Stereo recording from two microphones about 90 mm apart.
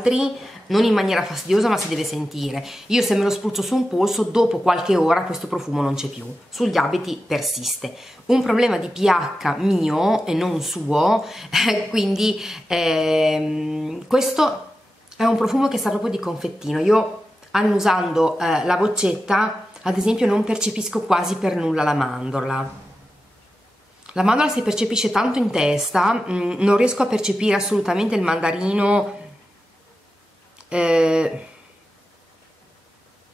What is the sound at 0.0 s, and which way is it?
A woman's voice, 5° right (ahead or behind).